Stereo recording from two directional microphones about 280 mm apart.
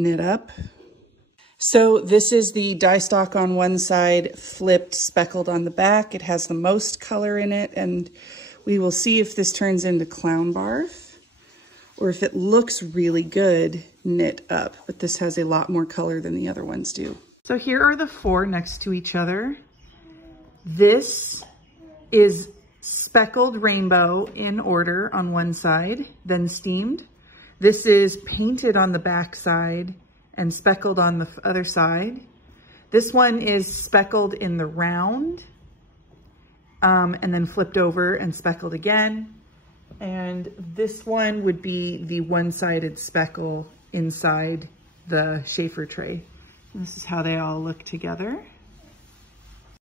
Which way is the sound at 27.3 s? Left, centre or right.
Centre.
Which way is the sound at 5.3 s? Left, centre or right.
Centre.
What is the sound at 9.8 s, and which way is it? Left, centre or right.
Speech, right.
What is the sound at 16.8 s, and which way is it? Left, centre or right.
A woman's voice, centre.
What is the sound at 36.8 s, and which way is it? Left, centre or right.
Speech, centre.